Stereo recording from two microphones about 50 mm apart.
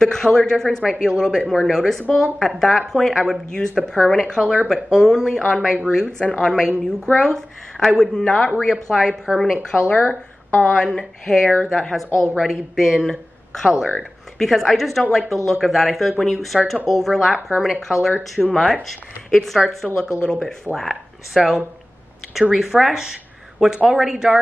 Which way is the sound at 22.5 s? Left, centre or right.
Centre.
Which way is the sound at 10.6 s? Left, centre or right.
Centre.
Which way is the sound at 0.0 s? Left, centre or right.
Centre.